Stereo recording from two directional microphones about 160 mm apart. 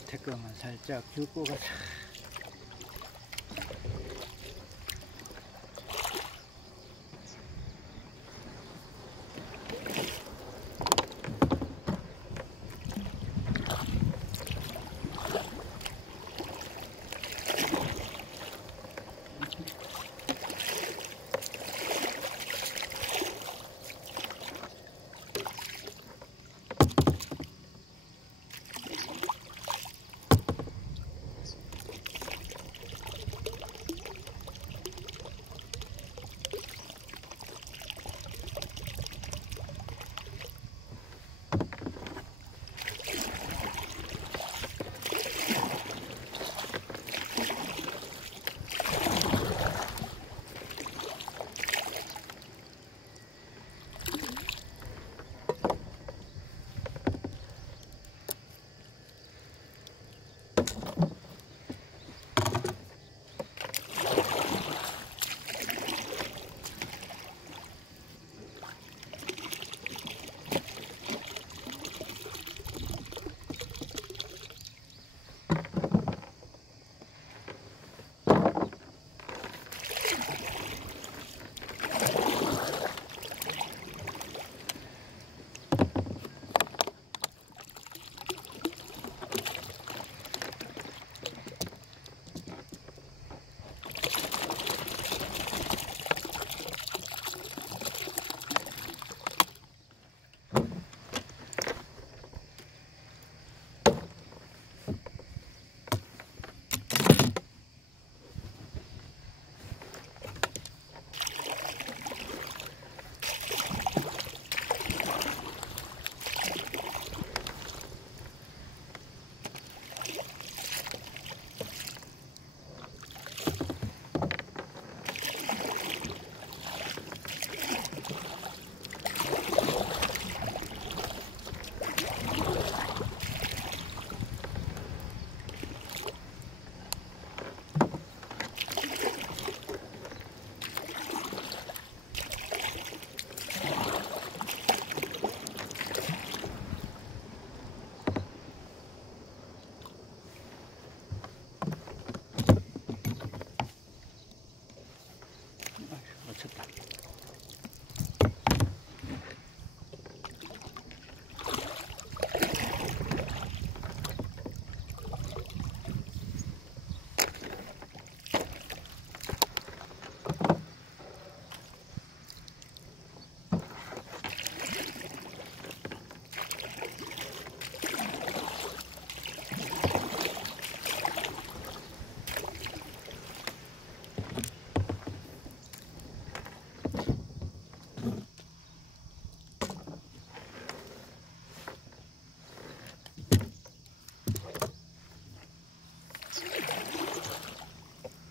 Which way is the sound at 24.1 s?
50° right (ahead or behind).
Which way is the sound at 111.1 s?
50° right (ahead or behind).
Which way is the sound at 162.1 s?
70° right (ahead or behind).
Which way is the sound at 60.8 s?
10° right (ahead or behind).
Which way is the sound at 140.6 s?
55° left (ahead or behind).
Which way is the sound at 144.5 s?
55° right (ahead or behind).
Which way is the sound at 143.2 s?
50° left (ahead or behind).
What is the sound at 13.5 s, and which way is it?
Boat, 30° left (ahead or behind).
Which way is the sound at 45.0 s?
55° right (ahead or behind).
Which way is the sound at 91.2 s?
35° left (ahead or behind).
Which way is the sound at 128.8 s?
55° left (ahead or behind).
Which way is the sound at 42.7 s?
55° right (ahead or behind).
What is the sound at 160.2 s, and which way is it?
Boat, 45° left (ahead or behind).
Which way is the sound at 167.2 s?
75° right (ahead or behind).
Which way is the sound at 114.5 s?
55° left (ahead or behind).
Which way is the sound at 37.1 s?
50° right (ahead or behind).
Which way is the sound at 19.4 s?
35° left (ahead or behind).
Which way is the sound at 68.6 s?
45° right (ahead or behind).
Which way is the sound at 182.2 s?
55° right (ahead or behind).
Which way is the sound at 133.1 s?
60° right (ahead or behind).